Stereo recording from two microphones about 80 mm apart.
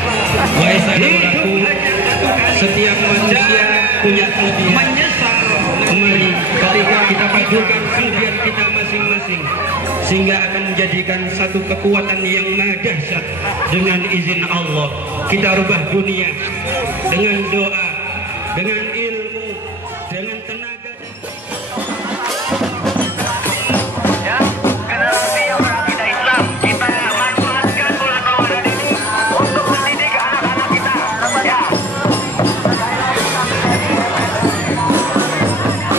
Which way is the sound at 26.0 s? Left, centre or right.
Centre.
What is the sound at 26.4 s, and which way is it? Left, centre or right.
Music, left.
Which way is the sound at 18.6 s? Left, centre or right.
Right.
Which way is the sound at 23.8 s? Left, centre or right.
Left.